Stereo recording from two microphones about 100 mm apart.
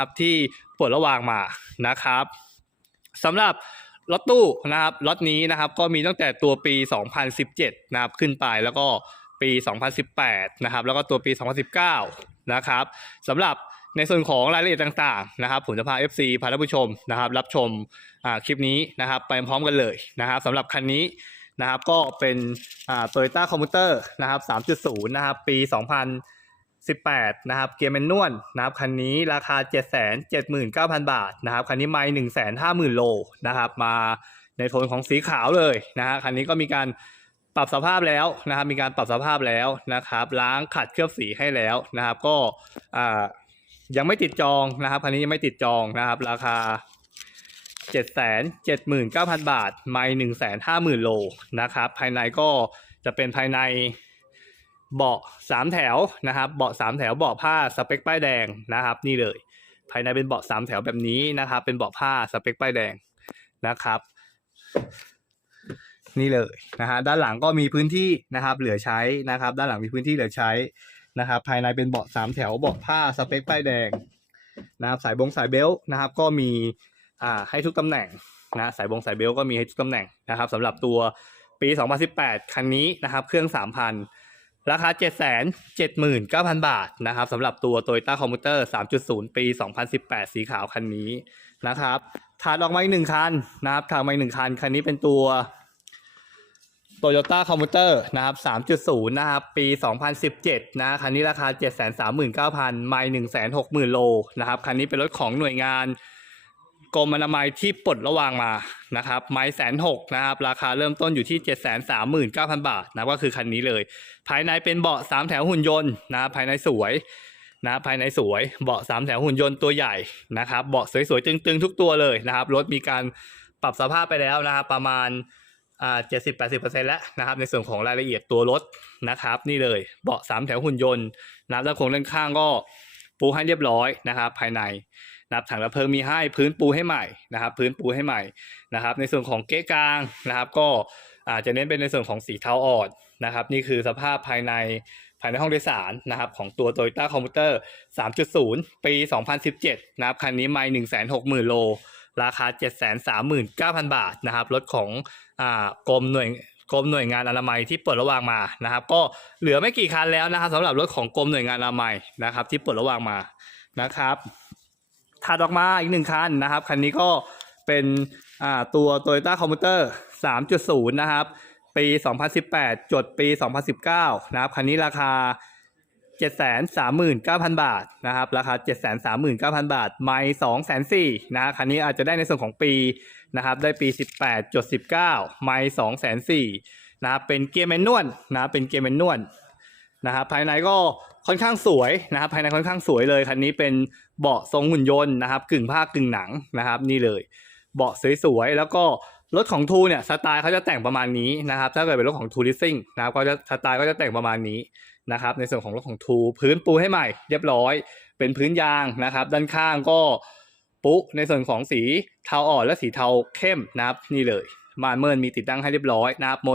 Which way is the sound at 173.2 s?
25° left (ahead or behind).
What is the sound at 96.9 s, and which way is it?
A man's voice, 65° left (ahead or behind).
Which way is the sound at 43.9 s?
20° left (ahead or behind).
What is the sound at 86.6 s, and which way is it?
A man's voice, 15° left (ahead or behind).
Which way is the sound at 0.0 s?
15° left (ahead or behind).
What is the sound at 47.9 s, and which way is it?
Speech, 20° left (ahead or behind).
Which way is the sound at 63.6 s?
30° left (ahead or behind).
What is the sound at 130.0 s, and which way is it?
Speech, 25° left (ahead or behind).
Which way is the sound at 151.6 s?
25° left (ahead or behind).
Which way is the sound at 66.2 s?
20° left (ahead or behind).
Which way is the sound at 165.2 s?
25° left (ahead or behind).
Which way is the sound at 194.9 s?
20° left (ahead or behind).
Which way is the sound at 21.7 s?
25° left (ahead or behind).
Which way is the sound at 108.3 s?
20° left (ahead or behind).